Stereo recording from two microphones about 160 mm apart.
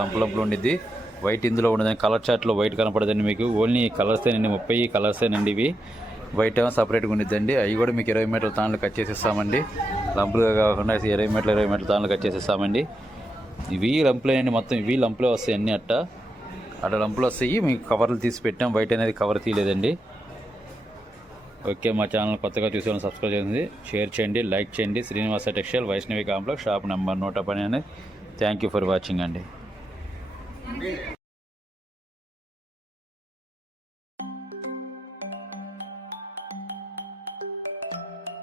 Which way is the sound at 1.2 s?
15° left (ahead or behind).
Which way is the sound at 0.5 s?
5° left (ahead or behind).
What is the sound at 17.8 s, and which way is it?
A man's voice, 5° left (ahead or behind).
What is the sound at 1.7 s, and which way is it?
Speech, 5° left (ahead or behind).